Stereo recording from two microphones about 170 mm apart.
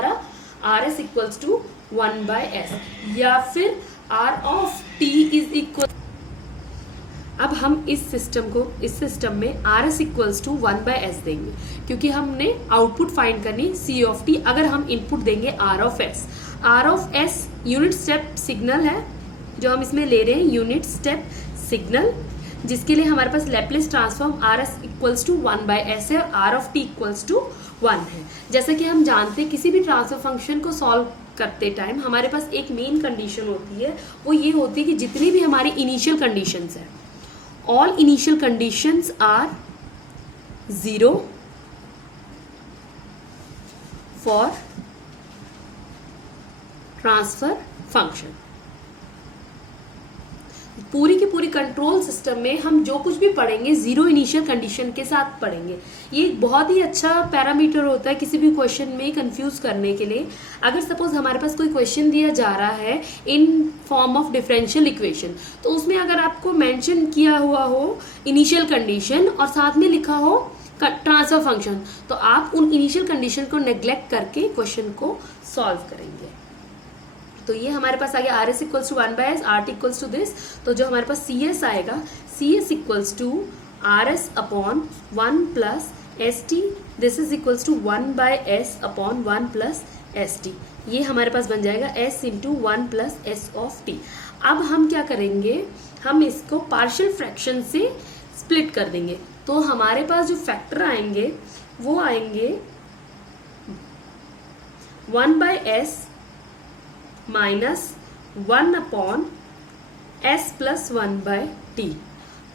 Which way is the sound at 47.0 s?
65° left (ahead or behind).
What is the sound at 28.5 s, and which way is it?
A woman's voice, 65° left (ahead or behind).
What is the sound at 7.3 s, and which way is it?
A woman's voice, 60° left (ahead or behind).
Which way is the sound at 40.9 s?
60° left (ahead or behind).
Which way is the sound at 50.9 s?
60° left (ahead or behind).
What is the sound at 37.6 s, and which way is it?
A woman's voice, 60° left (ahead or behind).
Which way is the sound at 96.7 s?
60° left (ahead or behind).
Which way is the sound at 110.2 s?
60° left (ahead or behind).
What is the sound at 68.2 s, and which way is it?
A woman's voice, 60° left (ahead or behind).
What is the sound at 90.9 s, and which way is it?
A woman's voice, 60° left (ahead or behind).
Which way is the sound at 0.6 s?
50° left (ahead or behind).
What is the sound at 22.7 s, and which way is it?
A woman's voice, 60° left (ahead or behind).